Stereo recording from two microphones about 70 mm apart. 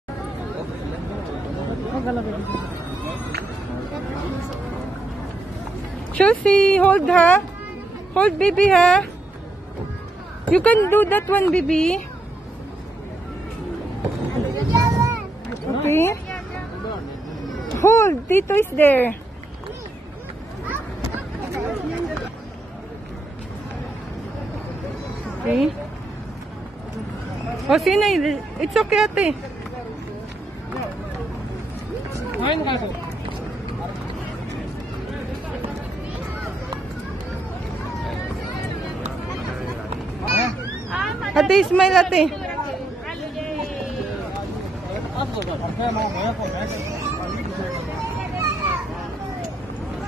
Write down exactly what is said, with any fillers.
Chelsea, hold ha. Hold baby ha. You can do that one, baby. Okay. Hold. Tito is there. Okay. O, sino? It's okay, ate. Ate, smile, ate.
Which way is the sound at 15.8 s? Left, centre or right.
Left.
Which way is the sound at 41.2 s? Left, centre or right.
Centre.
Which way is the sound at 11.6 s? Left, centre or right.
Centre.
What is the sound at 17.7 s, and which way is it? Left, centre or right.
Speech, left.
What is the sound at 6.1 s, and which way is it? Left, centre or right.
Speech, centre.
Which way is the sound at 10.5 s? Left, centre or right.
Centre.